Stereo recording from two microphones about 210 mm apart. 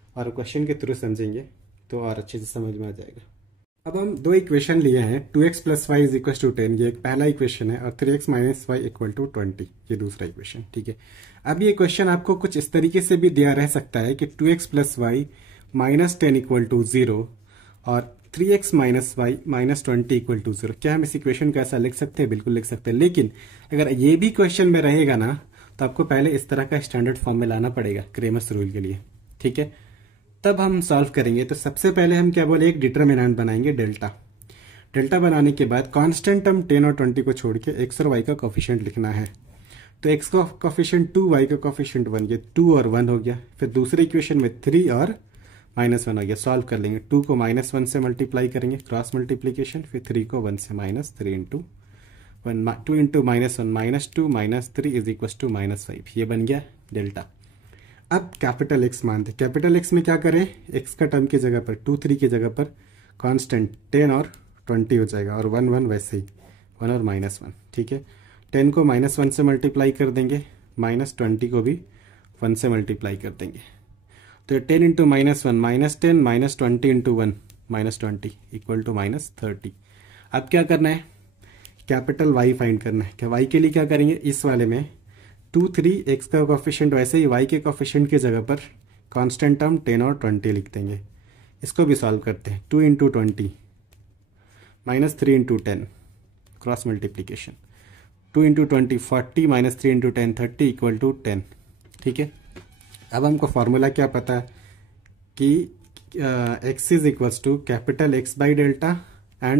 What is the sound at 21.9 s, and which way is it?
Speech, 45° right (ahead or behind).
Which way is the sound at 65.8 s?
55° right (ahead or behind).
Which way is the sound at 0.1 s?
15° right (ahead or behind).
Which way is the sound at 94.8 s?
50° right (ahead or behind).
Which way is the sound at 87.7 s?
55° right (ahead or behind).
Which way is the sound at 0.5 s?
35° right (ahead or behind).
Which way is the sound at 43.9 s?
55° right (ahead or behind).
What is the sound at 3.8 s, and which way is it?
Speech, 40° right (ahead or behind).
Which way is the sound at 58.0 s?
55° right (ahead or behind).